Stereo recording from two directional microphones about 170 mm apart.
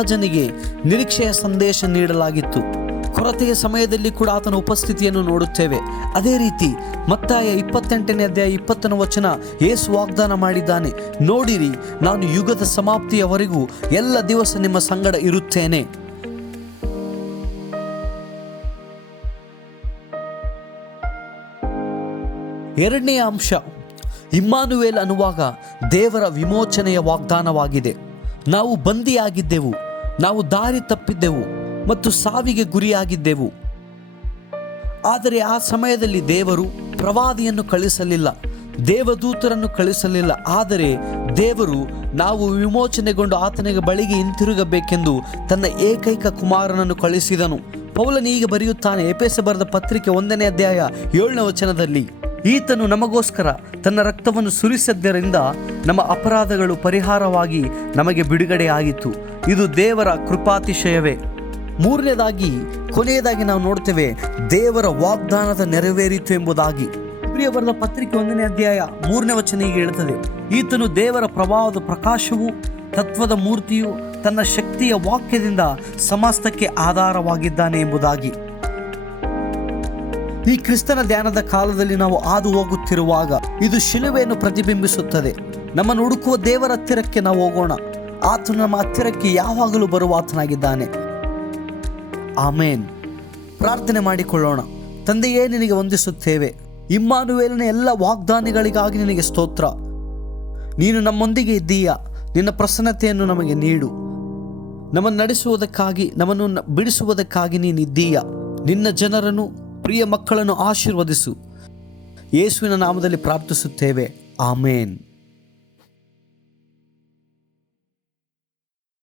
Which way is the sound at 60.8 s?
10° right (ahead or behind).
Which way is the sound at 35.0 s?
35° left (ahead or behind).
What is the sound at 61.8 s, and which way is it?
Speech, 30° left (ahead or behind).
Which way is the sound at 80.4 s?
25° left (ahead or behind).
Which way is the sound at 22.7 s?
30° left (ahead or behind).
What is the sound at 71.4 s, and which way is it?
Speech, 5° left (ahead or behind).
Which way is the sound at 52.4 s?
10° left (ahead or behind).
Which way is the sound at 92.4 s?
35° left (ahead or behind).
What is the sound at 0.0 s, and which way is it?
Speech, 30° left (ahead or behind).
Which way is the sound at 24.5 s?
30° left (ahead or behind).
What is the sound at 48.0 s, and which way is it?
Speech, 25° left (ahead or behind).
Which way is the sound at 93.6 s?
20° left (ahead or behind).